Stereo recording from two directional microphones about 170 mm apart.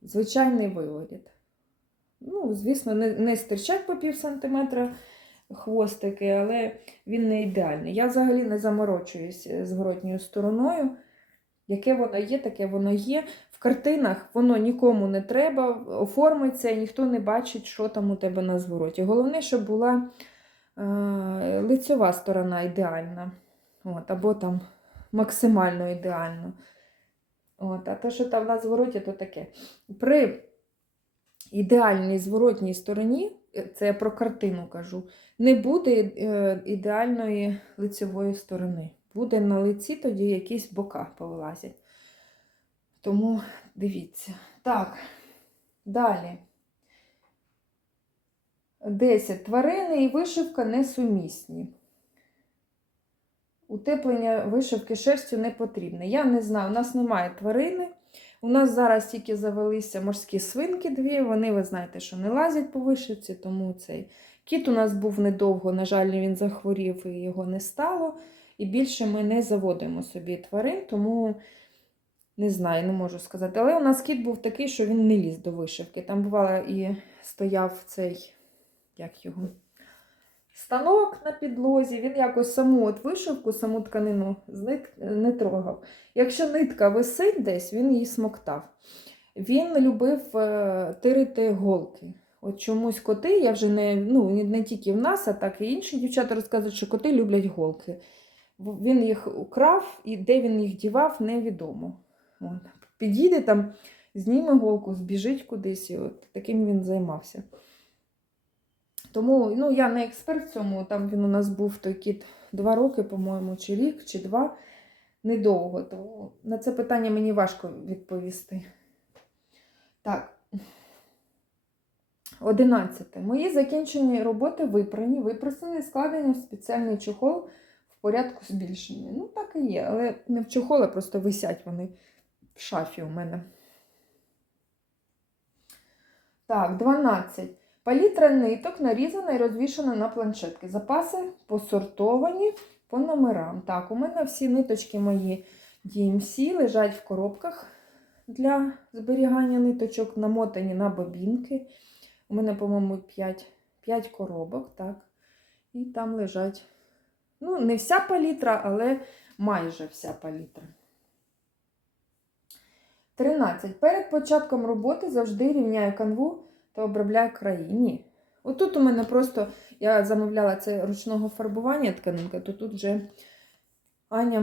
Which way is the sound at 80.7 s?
25° right (ahead or behind).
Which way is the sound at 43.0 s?
25° right (ahead or behind).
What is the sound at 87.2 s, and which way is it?
Speech, 20° right (ahead or behind).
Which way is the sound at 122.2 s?
10° right (ahead or behind).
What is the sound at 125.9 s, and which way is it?
Speech, centre (ahead or behind).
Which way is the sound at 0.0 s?
20° right (ahead or behind).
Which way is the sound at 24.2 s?
30° right (ahead or behind).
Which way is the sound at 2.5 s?
25° right (ahead or behind).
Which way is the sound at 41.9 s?
25° right (ahead or behind).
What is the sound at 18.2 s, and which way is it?
Speech, 35° right (ahead or behind).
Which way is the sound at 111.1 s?
15° right (ahead or behind).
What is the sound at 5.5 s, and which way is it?
Speech, 40° right (ahead or behind).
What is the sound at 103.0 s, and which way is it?
Speech, 20° right (ahead or behind).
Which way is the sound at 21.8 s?
35° right (ahead or behind).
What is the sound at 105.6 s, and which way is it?
Speech, 25° right (ahead or behind).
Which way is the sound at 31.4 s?
10° right (ahead or behind).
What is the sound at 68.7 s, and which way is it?
Speech, 30° right (ahead or behind).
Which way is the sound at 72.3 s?
30° right (ahead or behind).